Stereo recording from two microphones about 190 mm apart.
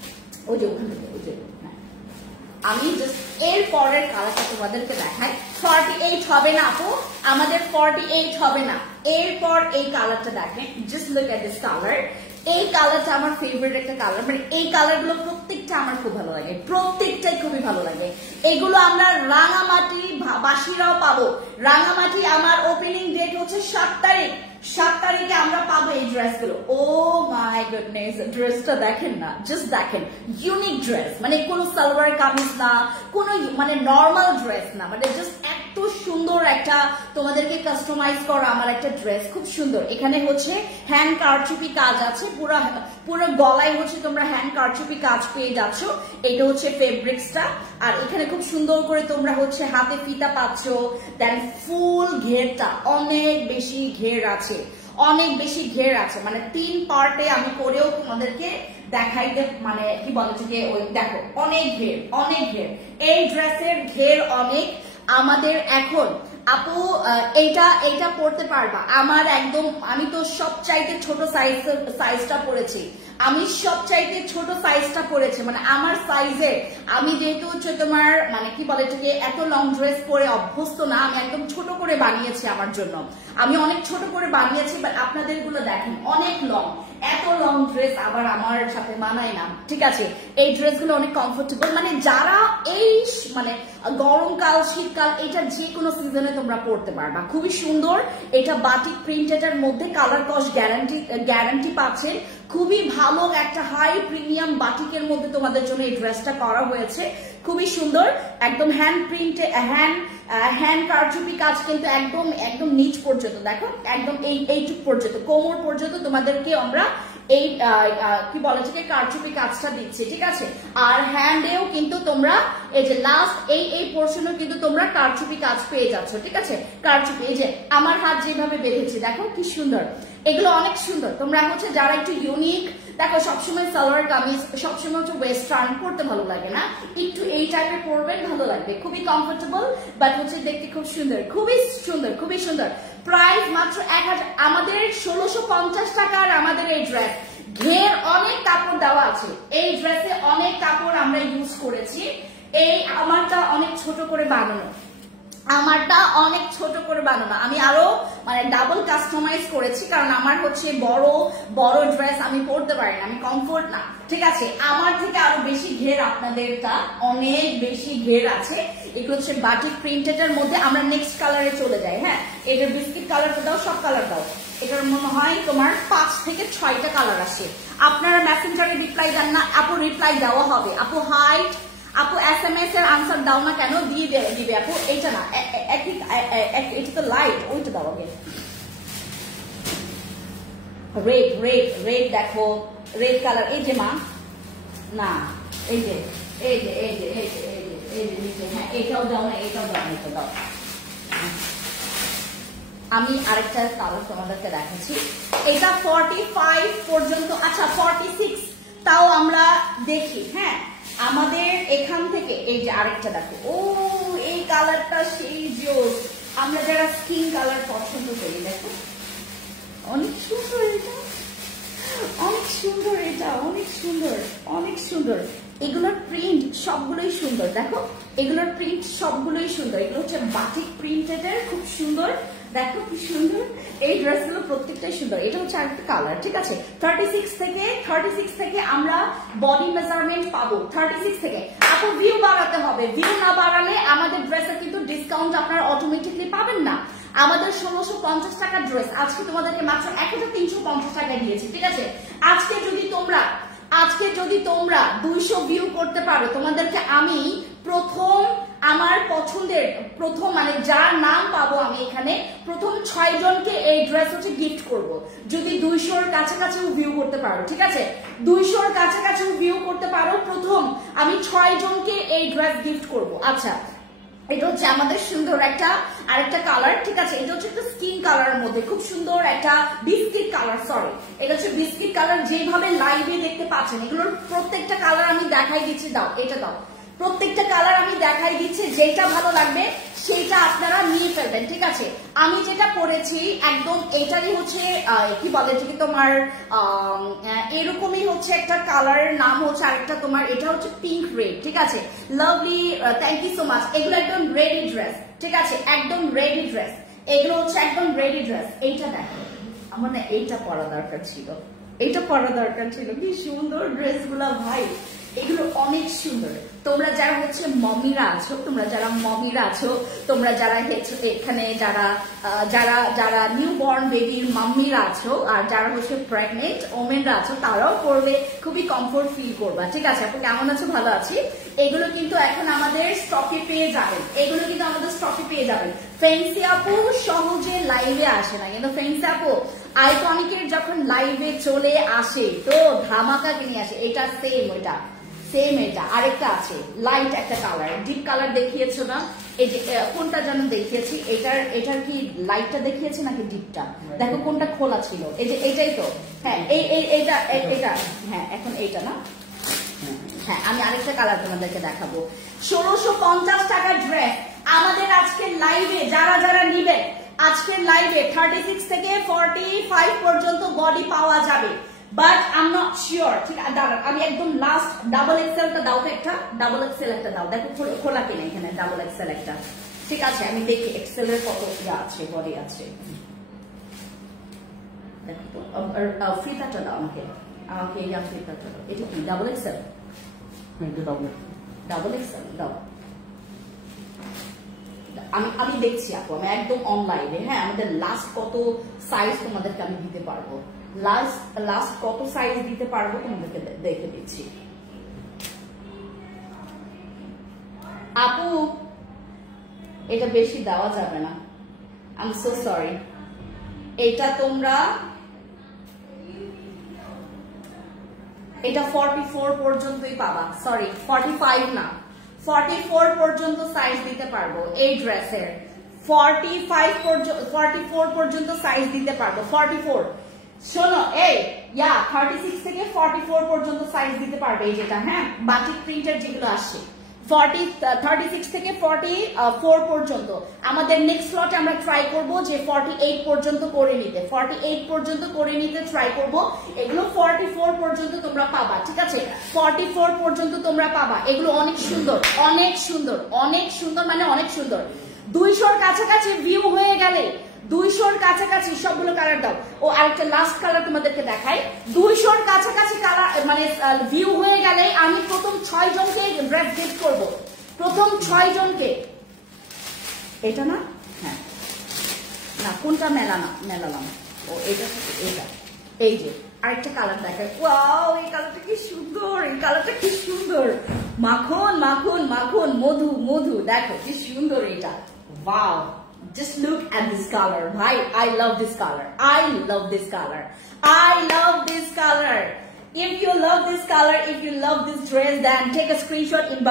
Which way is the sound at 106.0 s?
15° right (ahead or behind).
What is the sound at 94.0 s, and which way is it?
A woman's voice, 20° right (ahead or behind).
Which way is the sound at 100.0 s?
20° right (ahead or behind).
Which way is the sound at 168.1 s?
15° right (ahead or behind).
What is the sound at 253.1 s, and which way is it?
A woman's voice, 15° right (ahead or behind).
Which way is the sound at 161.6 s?
15° right (ahead or behind).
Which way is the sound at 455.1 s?
15° right (ahead or behind).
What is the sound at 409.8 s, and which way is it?
A woman's voice, 15° right (ahead or behind).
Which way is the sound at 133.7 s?
20° right (ahead or behind).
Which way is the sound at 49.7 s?
15° right (ahead or behind).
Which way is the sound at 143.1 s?
15° right (ahead or behind).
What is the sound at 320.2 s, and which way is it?
A woman's voice, 20° right (ahead or behind).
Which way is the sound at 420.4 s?
15° right (ahead or behind).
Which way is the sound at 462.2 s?
15° right (ahead or behind).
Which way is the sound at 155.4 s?
20° right (ahead or behind).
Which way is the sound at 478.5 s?
15° right (ahead or behind).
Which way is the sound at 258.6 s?
15° right (ahead or behind).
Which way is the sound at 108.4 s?
15° right (ahead or behind).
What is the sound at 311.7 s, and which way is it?
A woman's voice, 15° right (ahead or behind).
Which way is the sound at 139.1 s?
20° right (ahead or behind).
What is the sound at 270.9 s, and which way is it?
A woman's voice, 20° right (ahead or behind).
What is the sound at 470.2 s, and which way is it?
A woman's voice, 15° right (ahead or behind).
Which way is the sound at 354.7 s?
15° right (ahead or behind).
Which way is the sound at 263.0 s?
15° right (ahead or behind).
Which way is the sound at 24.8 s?
15° right (ahead or behind).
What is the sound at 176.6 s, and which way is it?
A woman's voice, 20° right (ahead or behind).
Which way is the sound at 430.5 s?
15° right (ahead or behind).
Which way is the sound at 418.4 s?
15° right (ahead or behind).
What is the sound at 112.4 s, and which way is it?
A woman's voice, 15° right (ahead or behind).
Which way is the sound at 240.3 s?
15° right (ahead or behind).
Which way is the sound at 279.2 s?
15° right (ahead or behind).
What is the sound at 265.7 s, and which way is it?
A woman's voice, 15° right (ahead or behind).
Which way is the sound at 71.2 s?
15° right (ahead or behind).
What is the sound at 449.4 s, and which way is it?
A woman's voice, 15° right (ahead or behind).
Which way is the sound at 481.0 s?
15° right (ahead or behind).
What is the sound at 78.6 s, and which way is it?
A woman's voice, 15° right (ahead or behind).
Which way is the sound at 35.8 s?
20° right (ahead or behind).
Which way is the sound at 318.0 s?
15° right (ahead or behind).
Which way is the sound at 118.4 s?
20° right (ahead or behind).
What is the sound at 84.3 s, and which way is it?
A woman's voice, 15° right (ahead or behind).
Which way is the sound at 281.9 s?
15° right (ahead or behind).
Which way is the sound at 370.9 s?
15° right (ahead or behind).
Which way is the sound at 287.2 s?
20° right (ahead or behind).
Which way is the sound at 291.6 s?
15° right (ahead or behind).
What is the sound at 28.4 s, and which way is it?
A woman's voice, 15° right (ahead or behind).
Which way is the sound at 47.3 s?
15° right (ahead or behind).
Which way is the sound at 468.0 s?
15° right (ahead or behind).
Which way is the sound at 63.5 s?
15° right (ahead or behind).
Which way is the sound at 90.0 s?
20° right (ahead or behind).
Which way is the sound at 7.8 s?
15° right (ahead or behind).